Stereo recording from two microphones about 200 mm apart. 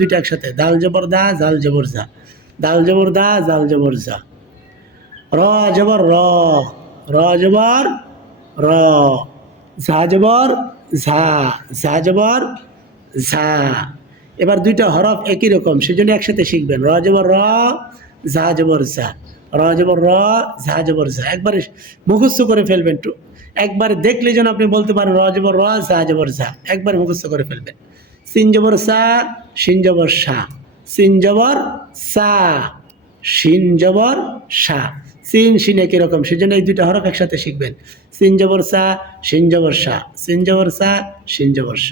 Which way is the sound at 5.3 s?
50° right (ahead or behind).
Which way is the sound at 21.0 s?
50° right (ahead or behind).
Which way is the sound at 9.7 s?
30° right (ahead or behind).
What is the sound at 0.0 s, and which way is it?
A man's voice, 50° right (ahead or behind).